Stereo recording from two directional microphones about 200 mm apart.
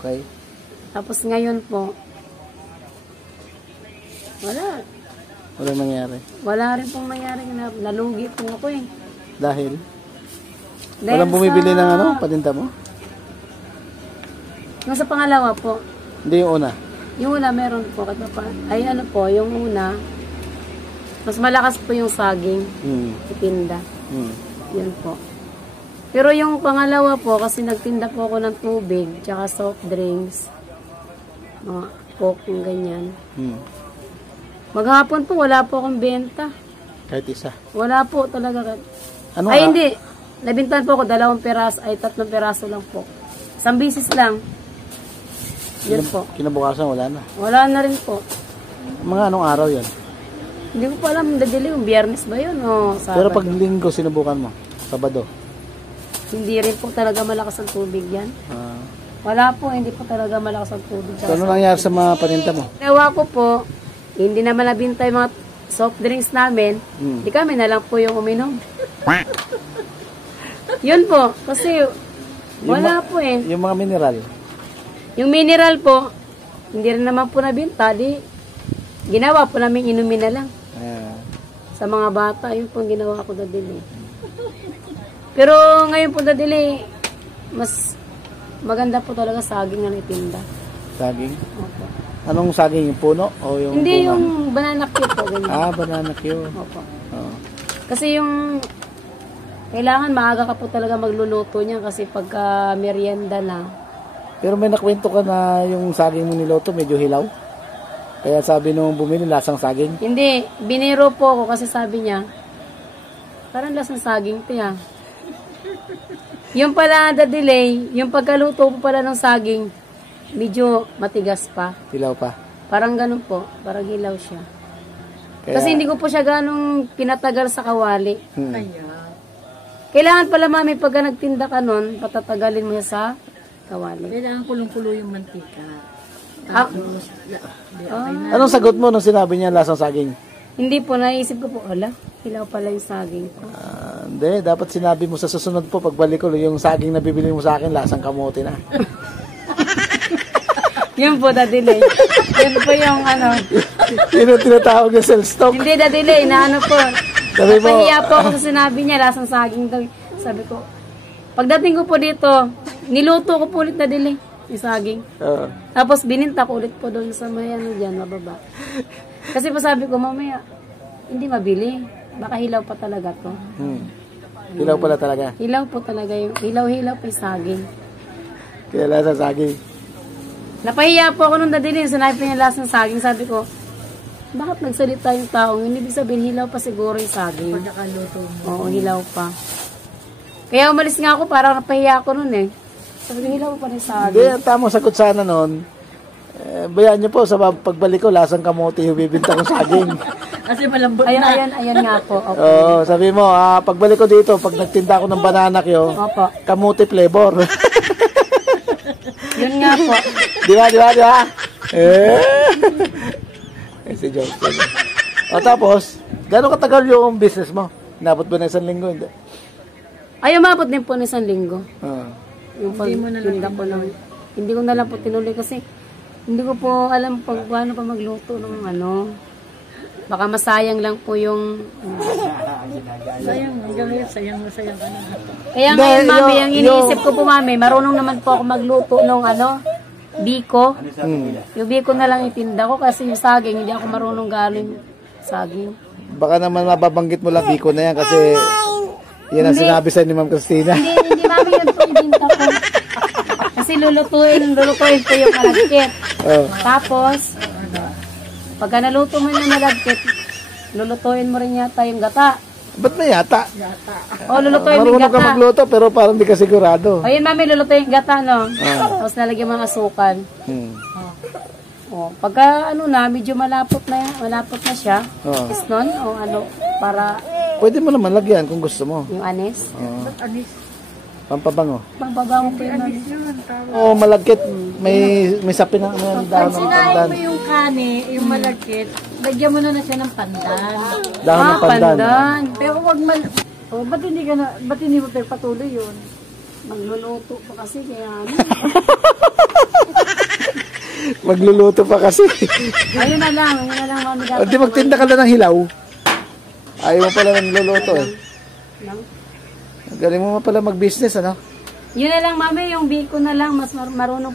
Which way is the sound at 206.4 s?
Centre (ahead or behind).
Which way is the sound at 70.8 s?
5° right (ahead or behind).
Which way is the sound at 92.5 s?
10° left (ahead or behind).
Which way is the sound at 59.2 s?
10° right (ahead or behind).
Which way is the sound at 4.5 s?
Centre (ahead or behind).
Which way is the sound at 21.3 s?
Centre (ahead or behind).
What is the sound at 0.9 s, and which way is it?
Speech, 5° right (ahead or behind).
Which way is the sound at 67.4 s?
5° right (ahead or behind).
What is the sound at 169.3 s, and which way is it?
A woman's voice, 5° right (ahead or behind).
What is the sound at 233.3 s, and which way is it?
A woman's voice, 60° right (ahead or behind).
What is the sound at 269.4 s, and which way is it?
Speech, 5° left (ahead or behind).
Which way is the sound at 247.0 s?
5° left (ahead or behind).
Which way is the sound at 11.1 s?
5° right (ahead or behind).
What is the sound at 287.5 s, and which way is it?
Music, 55° right (ahead or behind).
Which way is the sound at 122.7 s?
5° right (ahead or behind).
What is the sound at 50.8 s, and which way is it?
Speech, centre (ahead or behind).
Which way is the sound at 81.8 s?
5° right (ahead or behind).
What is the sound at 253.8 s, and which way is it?
Speech, 30° left (ahead or behind).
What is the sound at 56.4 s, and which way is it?
Speech, centre (ahead or behind).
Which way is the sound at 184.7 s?
5° right (ahead or behind).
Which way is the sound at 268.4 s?
15° right (ahead or behind).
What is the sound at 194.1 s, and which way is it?
A man's voice, 5° left (ahead or behind).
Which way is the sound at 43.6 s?
10° right (ahead or behind).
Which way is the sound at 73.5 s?
10° left (ahead or behind).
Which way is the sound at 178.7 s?
5° left (ahead or behind).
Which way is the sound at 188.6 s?
Centre (ahead or behind).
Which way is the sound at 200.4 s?
65° right (ahead or behind).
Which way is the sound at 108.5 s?
10° left (ahead or behind).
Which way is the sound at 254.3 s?
5° left (ahead or behind).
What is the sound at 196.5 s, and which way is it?
A man's voice, 5° left (ahead or behind).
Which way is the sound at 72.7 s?
5° right (ahead or behind).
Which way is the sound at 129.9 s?
5° right (ahead or behind).